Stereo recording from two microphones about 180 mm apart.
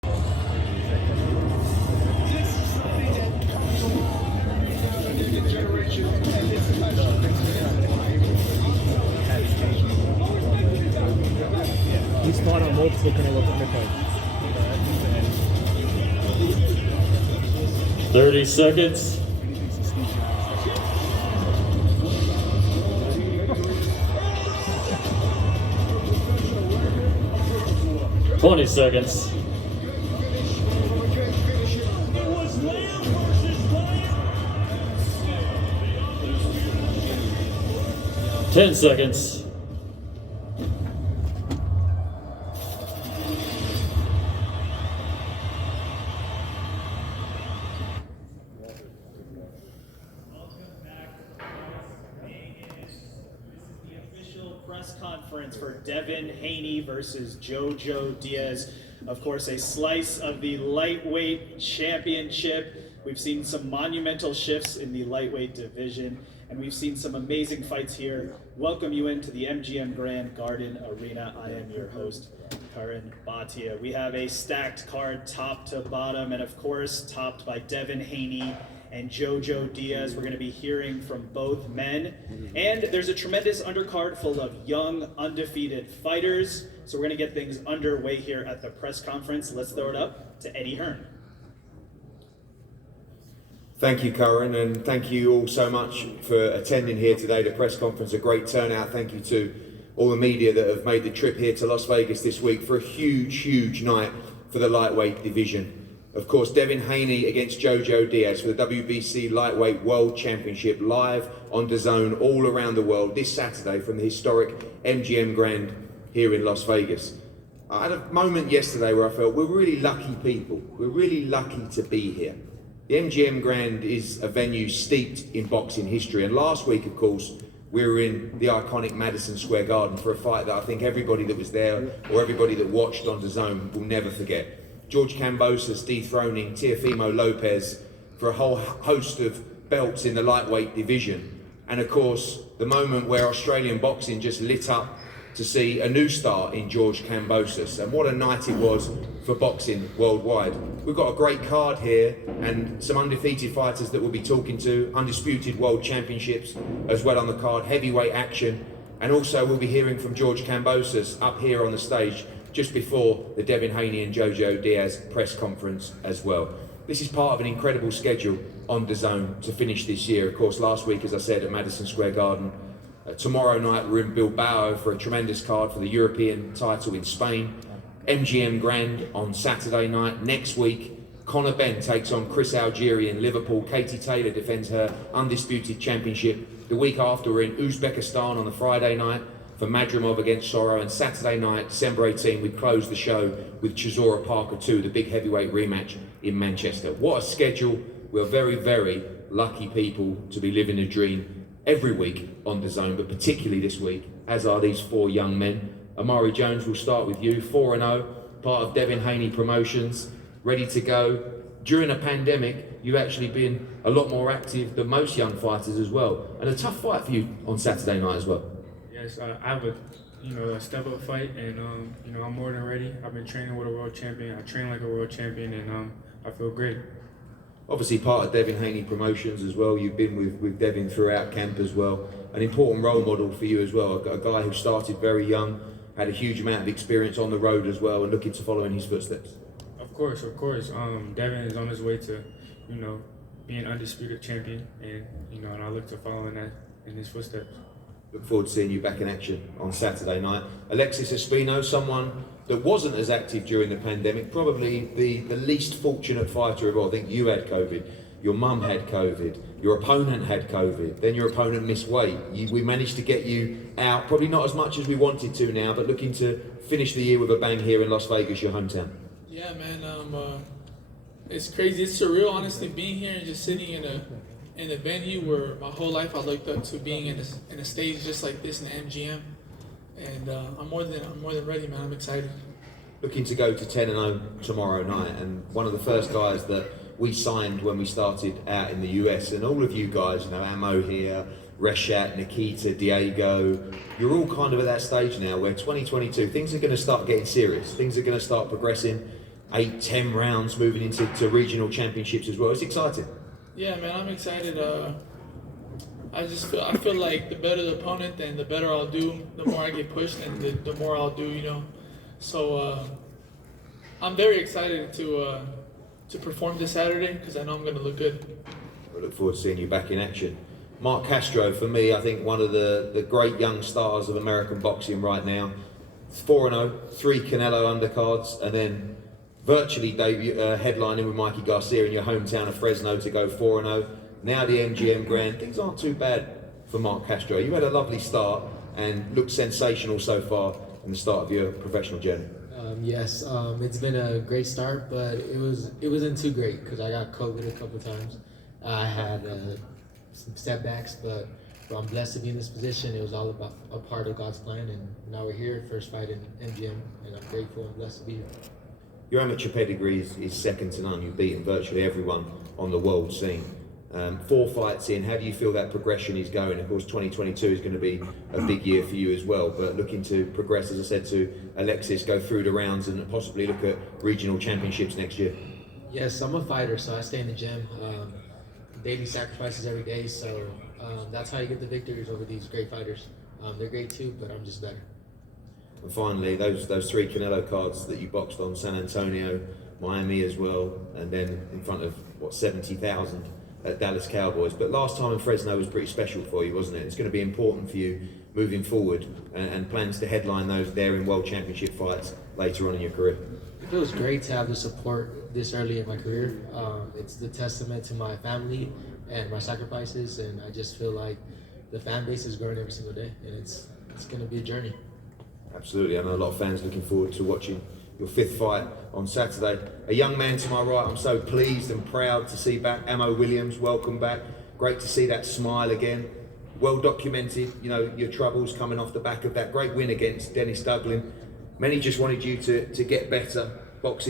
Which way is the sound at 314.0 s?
35° left (ahead or behind).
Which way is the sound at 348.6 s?
40° left (ahead or behind).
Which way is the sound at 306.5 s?
35° left (ahead or behind).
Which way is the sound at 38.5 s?
40° left (ahead or behind).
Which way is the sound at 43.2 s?
40° left (ahead or behind).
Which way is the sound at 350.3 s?
40° left (ahead or behind).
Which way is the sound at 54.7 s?
40° left (ahead or behind).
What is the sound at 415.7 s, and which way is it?
A man's voice, 35° left (ahead or behind).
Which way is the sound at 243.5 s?
40° left (ahead or behind).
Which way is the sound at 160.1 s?
40° left (ahead or behind).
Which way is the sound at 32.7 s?
40° left (ahead or behind).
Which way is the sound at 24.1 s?
35° left (ahead or behind).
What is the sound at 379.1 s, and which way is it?
Speech, 40° left (ahead or behind).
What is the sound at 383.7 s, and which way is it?
Speech, 40° left (ahead or behind).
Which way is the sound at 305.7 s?
35° left (ahead or behind).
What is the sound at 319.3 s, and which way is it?
Speech, 35° left (ahead or behind).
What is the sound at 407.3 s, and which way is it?
Speech, 40° left (ahead or behind).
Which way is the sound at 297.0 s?
40° left (ahead or behind).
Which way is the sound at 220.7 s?
45° left (ahead or behind).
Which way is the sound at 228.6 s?
45° left (ahead or behind).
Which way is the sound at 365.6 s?
40° left (ahead or behind).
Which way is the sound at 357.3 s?
35° left (ahead or behind).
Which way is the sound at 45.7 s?
40° left (ahead or behind).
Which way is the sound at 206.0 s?
40° left (ahead or behind).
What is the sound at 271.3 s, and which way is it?
A man's voice, 35° left (ahead or behind).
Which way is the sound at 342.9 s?
40° left (ahead or behind).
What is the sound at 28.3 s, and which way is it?
Speech, 40° left (ahead or behind).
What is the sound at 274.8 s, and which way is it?
A man's voice, 35° left (ahead or behind).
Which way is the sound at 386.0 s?
40° left (ahead or behind).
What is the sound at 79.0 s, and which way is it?
A man's voice, 40° left (ahead or behind).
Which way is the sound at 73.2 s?
40° left (ahead or behind).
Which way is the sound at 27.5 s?
40° left (ahead or behind).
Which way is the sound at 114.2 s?
40° left (ahead or behind).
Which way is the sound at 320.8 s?
35° left (ahead or behind).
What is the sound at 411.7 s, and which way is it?
Speech, 40° left (ahead or behind).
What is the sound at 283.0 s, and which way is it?
Speech, 30° left (ahead or behind).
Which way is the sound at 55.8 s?
40° left (ahead or behind).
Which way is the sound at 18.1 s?
40° left (ahead or behind).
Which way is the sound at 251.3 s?
35° left (ahead or behind).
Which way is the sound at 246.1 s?
45° left (ahead or behind).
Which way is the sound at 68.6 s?
35° left (ahead or behind).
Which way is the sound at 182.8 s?
40° left (ahead or behind).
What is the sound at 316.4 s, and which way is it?
Speech, 35° left (ahead or behind).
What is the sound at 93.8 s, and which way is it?
A man's voice, 40° left (ahead or behind).